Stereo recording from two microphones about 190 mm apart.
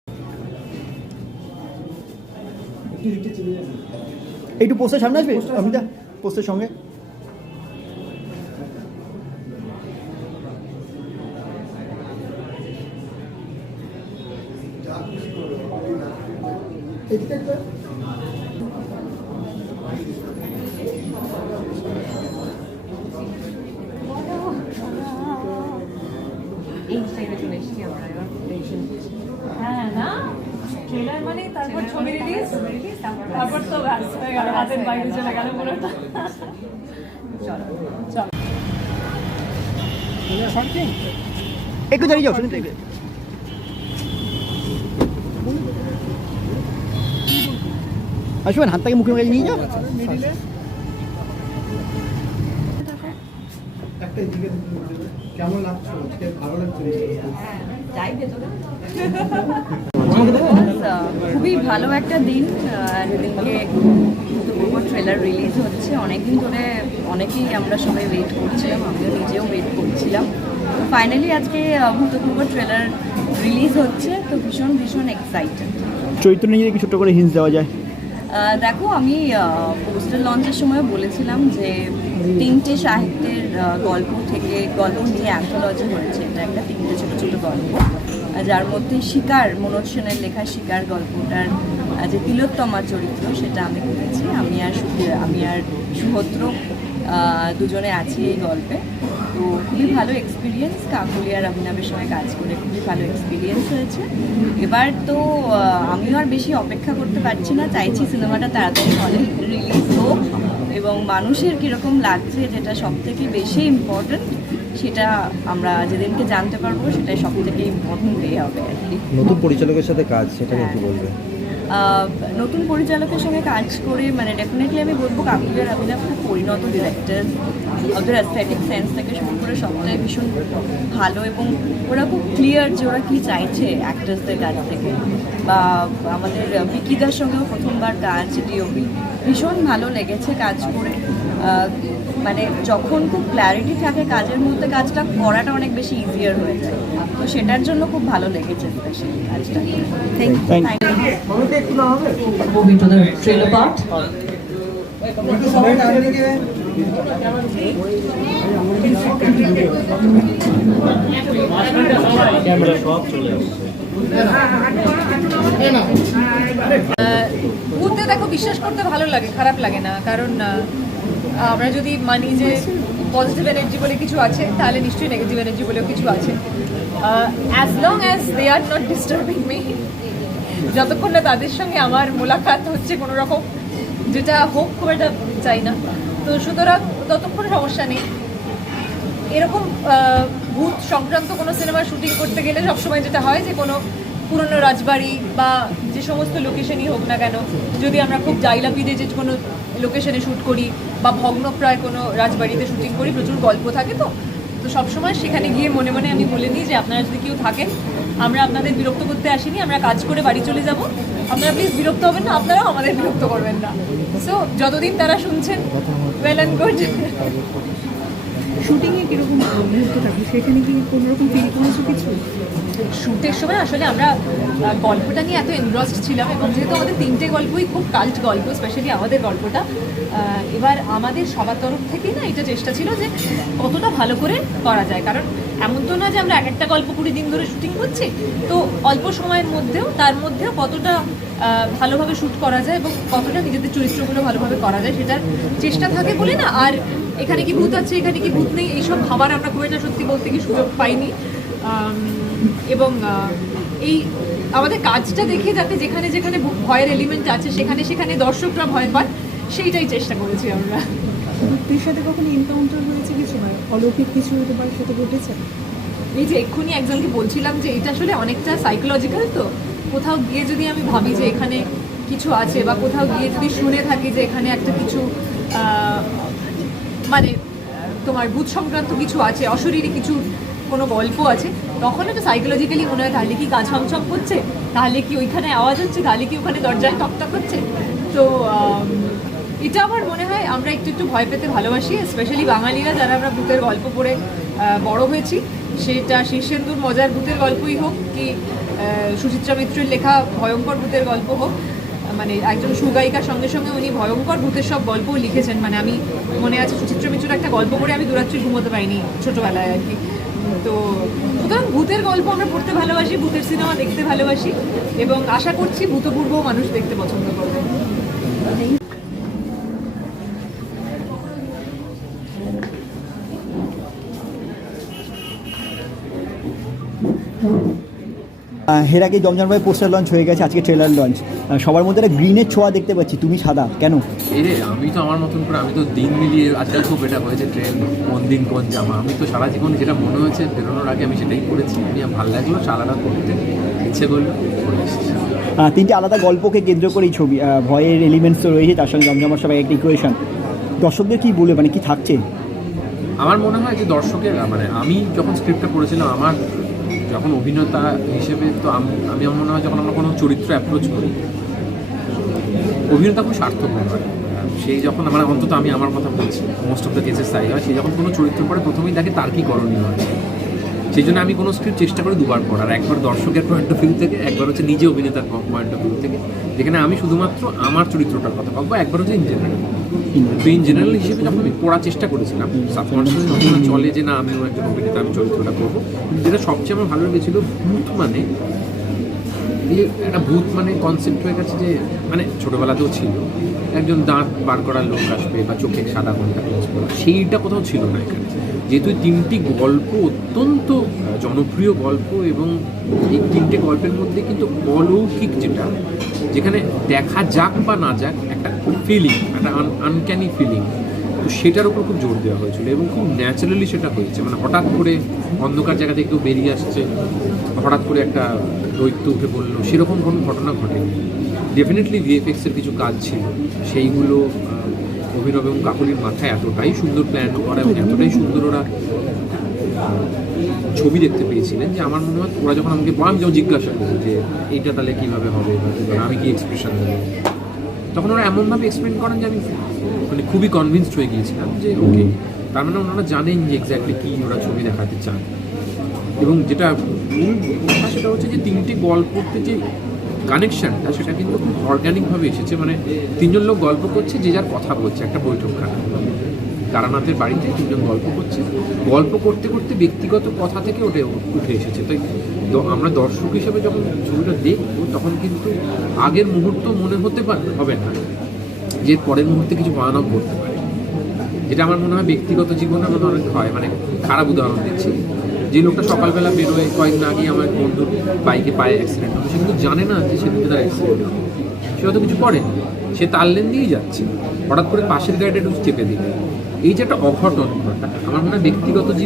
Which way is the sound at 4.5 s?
15° right (ahead or behind).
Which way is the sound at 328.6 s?
20° left (ahead or behind).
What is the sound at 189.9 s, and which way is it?
Speech, 5° left (ahead or behind).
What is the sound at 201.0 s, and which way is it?
Speech, 5° left (ahead or behind).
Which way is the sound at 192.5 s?
5° left (ahead or behind).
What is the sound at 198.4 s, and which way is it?
Speech, centre (ahead or behind).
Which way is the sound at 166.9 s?
5° left (ahead or behind).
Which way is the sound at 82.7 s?
5° left (ahead or behind).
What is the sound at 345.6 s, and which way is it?
Speech, 15° left (ahead or behind).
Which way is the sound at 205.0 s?
Centre (ahead or behind).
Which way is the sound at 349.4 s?
10° left (ahead or behind).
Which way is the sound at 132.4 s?
5° left (ahead or behind).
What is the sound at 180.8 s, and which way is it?
A woman's voice, 5° left (ahead or behind).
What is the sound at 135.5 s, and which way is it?
Speech, 10° left (ahead or behind).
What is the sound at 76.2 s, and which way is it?
A woman's voice, 10° left (ahead or behind).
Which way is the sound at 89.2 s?
5° left (ahead or behind).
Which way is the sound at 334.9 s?
5° left (ahead or behind).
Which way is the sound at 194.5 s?
Centre (ahead or behind).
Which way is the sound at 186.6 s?
5° left (ahead or behind).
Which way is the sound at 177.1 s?
10° left (ahead or behind).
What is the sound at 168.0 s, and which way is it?
A woman's voice, centre (ahead or behind).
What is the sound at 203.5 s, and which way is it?
Speech, 5° left (ahead or behind).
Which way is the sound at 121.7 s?
5° left (ahead or behind).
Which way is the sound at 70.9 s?
5° left (ahead or behind).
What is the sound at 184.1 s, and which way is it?
A woman's voice, 5° left (ahead or behind).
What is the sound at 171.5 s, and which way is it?
A woman's voice, centre (ahead or behind).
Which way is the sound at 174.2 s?
5° left (ahead or behind).